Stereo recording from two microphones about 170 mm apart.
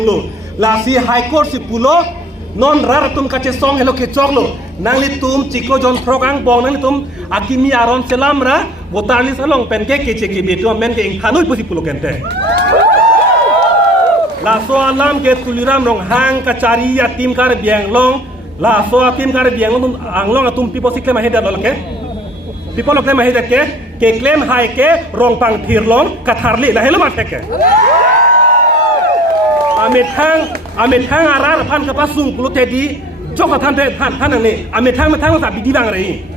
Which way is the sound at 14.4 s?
5° right (ahead or behind).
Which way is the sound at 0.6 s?
20° right (ahead or behind).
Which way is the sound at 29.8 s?
10° right (ahead or behind).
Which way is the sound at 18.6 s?
10° right (ahead or behind).